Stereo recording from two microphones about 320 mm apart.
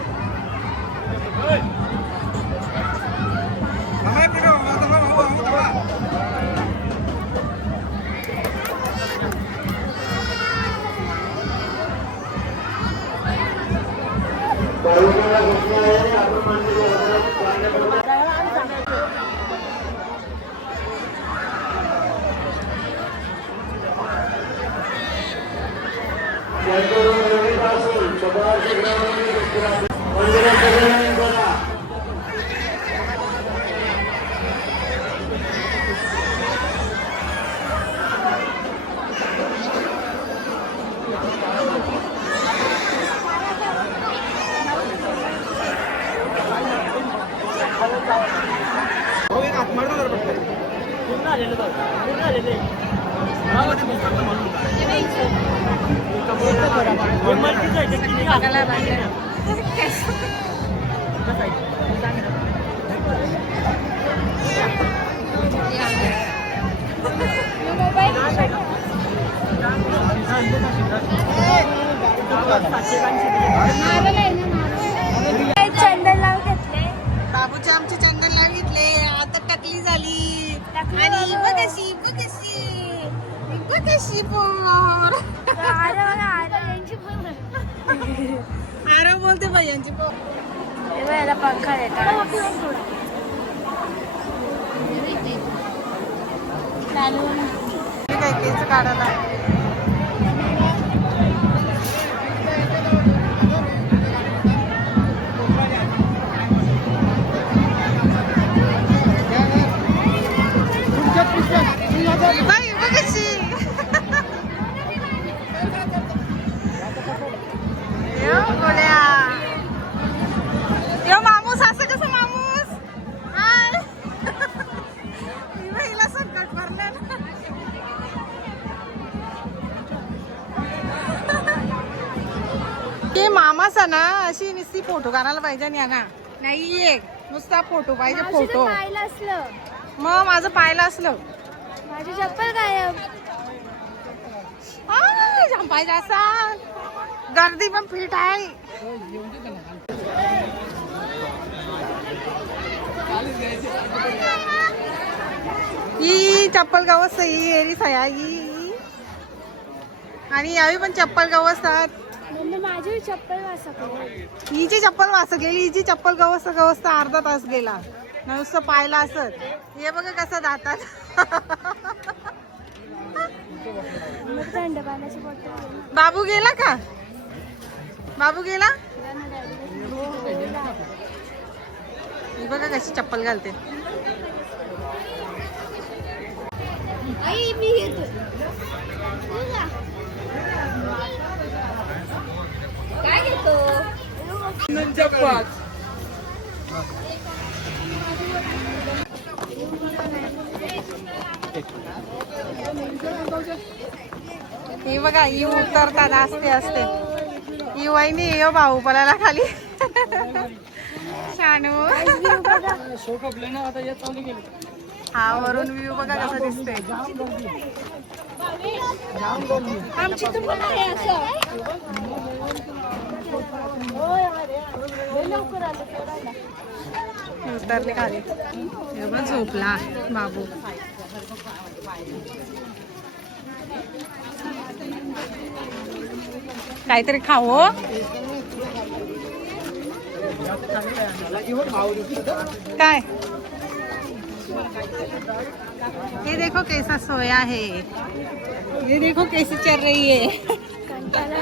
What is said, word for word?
चंदन लाव घेतले बाबूचे आमचे चंदन लाव घेतले आता टकली झाली आणि बघशी बघशी बघशी पोर आरव बोलते बाई यांची पोर याला पंखा देतात काय केस काढायला बाई बघशी यो मामूस असं कसं मामूस हिला संकट भरलं ते मामाचा ना अशी नुसती फोटो काढायला पाहिजे ना नाही नुसता फोटो पाहिजे फोटो मग माझं पाहिलं असलं माझी चप्पल गायब पाहिजे असा गर्दी पण फिट आहे ही चप्पल गवस ही एरी सया ही आणि यावी पण चप्पल गवसतात माझी चप्पल वासक हिची चप्पल वासक गेली हिची चप्पल गवस गवस अर्धा तास गेला नुसतं पाहिला असत हे बघा कसं जातात बाबू गेला का बाबू गेला बघा कशी चप्पल घालते काय घेतो ही बघा ही उतरतात असते असते ही वहिनी ये भाऊ पलाला खाली शानू हा वरून व्ह्यू बघा कसा दिसतोय आमची उतरले खाली झोपला बाबू काहीतरी खाओ काय ये देखो कैसा सोया है ये देखो कैसी चल रही है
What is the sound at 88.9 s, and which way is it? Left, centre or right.
Speech, right.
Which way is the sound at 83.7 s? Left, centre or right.
Right.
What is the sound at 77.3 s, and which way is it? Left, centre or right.
Speech, centre.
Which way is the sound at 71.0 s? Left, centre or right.
Centre.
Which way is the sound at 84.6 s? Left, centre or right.
Centre.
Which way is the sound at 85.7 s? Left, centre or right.
Centre.